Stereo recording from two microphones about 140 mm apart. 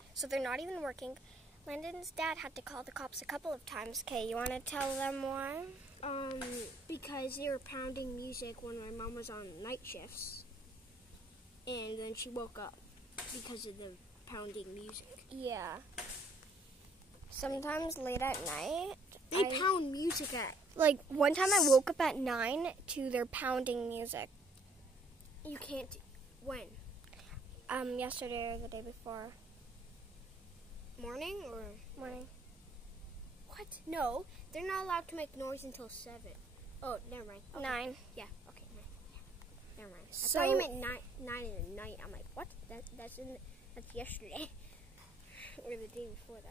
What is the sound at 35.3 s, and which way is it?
A woman's voice, 20° left (ahead or behind).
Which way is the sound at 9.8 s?
90° left.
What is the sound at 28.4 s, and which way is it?
A woman's voice, 25° right (ahead or behind).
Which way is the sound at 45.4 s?
10° left (ahead or behind).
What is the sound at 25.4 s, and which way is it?
A woman's voice, 10° left (ahead or behind).